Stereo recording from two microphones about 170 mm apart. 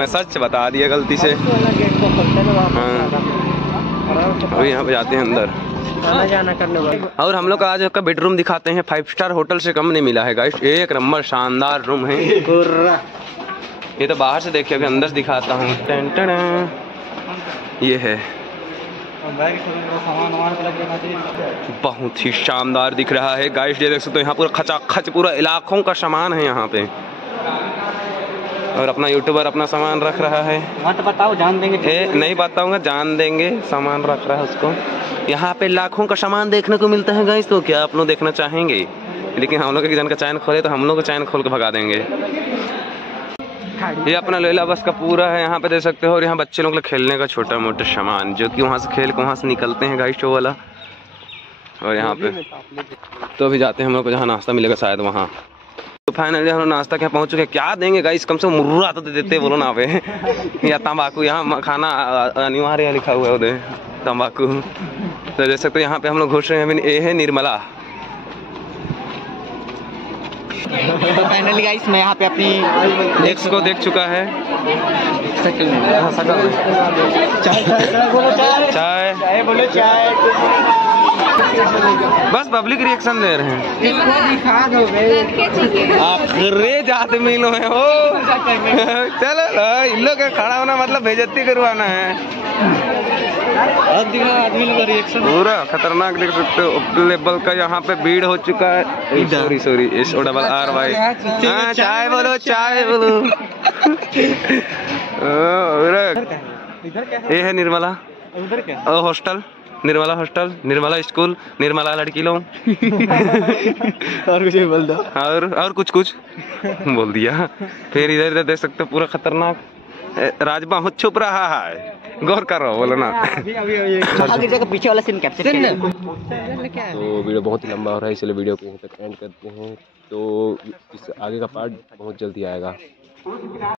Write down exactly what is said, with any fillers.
मैं सच बता दिया गलती से। हाँ अभी यहाँ पे जाते हैं अंदर, आना जाना करने वाले। और हम लोग का आज का बेडरूम दिखाते हैं, फाइव स्टार होटल से कम नहीं मिला है गाइस, एक नंबर शानदार रूम है। ये तो बाहर से देखिए, अभी अंदर से दिखाता हूँ। ये है बहुत ही शानदार दिख रहा है गाइस, ये देख सकते हो। यहाँ पूरा खचाखच पूरा इलाकों का सामान है यहाँ पे, और अपना यूट्यूबर अपना सामान रख रहा है। मत बताओ, जान देंगे। ए, नहीं बताऊंगा, जान देंगे। सामान रख रहा है उसको। यहाँ पे लाखों का सामान देखने को मिलता है गाइस, तो क्या आप लोग देखना चाहेंगे? लेकिन हम लोग एक जन का चैन खोले तो हम लोग का चैन खोल के भगा देंगे। ये अपना लैला बस का पूरा है, यहाँ पे देख सकते हो। और यहाँ बच्चे लोग खेलने का छोटा मोटा सामान, जो कि वहाँ से खेल के वहाँ से निकलते हैं गाइस, शो वाला। और यहाँ पे तो अभी जाते हैं हम लोग को जहाँ नाश्ता मिलेगा शायद वहाँ। तो फाइनली हम लोग नाश्ता के यहाँ पहुँच चुके हैं। क्या देंगे गाइस? कम से कम मुर्रा तो दे देते बोलो ना पे या तम्बाकू। यहाँ खाना अनिवार्य लिखा हुआ है उधर, तम्बाकू। तो देख सकते हो यहाँ पे हम लोग घुस रहे हैं। ये है निर्मला। तो फाइनली गाइस मैं यहाँ पे अपनी एक्स को देख चुका है। चाय चाय बोलो चाय। बस पब्लिक रिएक्शन दे रहे हैं। आखिरी जाते मिलो है वो। चलो इन लोग खड़ा होना मतलब बेइज्जती करवाना है। आदमी लोग रिएक्शन पूरा खतरनाक देख सकते हो लेवल का। यहाँ पे भीड़ हो चुका है। Sorry sorry S O double R Y. हाँ चाय बोलो चाय बोलो। ये है Nirmala hostel, Nirmala hostel, Nirmala school, Nirmala लड़की लोग। और कुछ बोल दो। और और कुछ कुछ बोल दिया। फिर इधर इधर देख सकते हो पूरा खतरनाक राजमा हो छुप रहा है। गौर करो बोलो ना। अभी अभी अभी पीछे वाला सीन कैप्चर कर। तो वीडियो बहुत ही लंबा हो रहा है, इसलिए वीडियो को यहीं तक एंड करते हैं। तो इस आगे का पार्ट बहुत जल्दी आएगा।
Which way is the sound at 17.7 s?
15° right (ahead or behind).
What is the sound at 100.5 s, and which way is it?
A man's voice, 10° right (ahead or behind).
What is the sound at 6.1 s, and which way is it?
Speech, 45° left (ahead or behind).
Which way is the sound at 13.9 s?
Centre (ahead or behind).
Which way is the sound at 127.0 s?
30° left (ahead or behind).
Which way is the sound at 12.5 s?
55° left (ahead or behind).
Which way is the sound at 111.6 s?
5° right (ahead or behind).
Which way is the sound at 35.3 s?
10° right (ahead or behind).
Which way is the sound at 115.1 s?
10° right (ahead or behind).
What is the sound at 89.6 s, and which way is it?
A man's voice, 30° right (ahead or behind).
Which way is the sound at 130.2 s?
30° left (ahead or behind).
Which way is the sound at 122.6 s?
15° right (ahead or behind).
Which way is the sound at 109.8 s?
Centre (ahead or behind).